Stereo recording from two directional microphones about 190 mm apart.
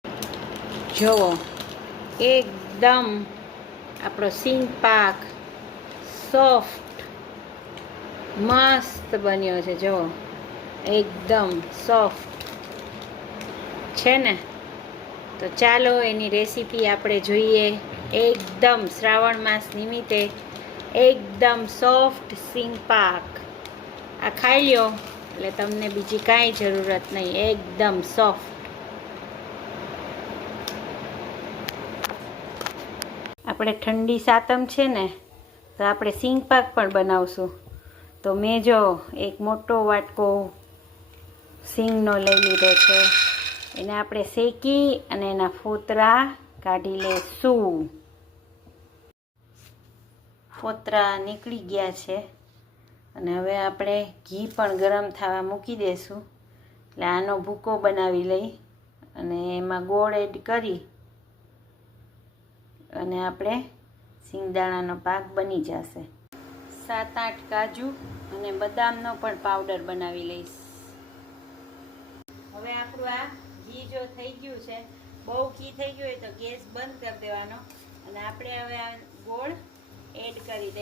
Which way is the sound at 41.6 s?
5° left (ahead or behind).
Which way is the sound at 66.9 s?
5° right (ahead or behind).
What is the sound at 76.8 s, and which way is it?
A woman's voice, 30° right (ahead or behind).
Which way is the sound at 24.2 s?
20° right (ahead or behind).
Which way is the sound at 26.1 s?
20° right (ahead or behind).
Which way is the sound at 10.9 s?
20° right (ahead or behind).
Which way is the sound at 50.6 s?
Centre (ahead or behind).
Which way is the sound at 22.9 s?
20° right (ahead or behind).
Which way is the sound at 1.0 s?
40° left (ahead or behind).